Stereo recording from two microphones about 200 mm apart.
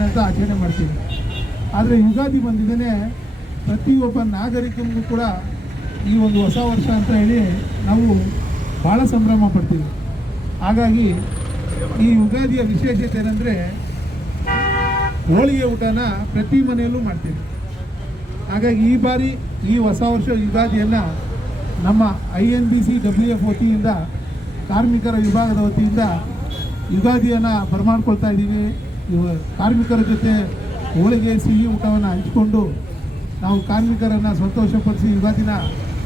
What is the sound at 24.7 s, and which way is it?
A man's voice, 20° left (ahead or behind).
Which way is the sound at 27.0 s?
20° left (ahead or behind).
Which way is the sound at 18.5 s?
50° right (ahead or behind).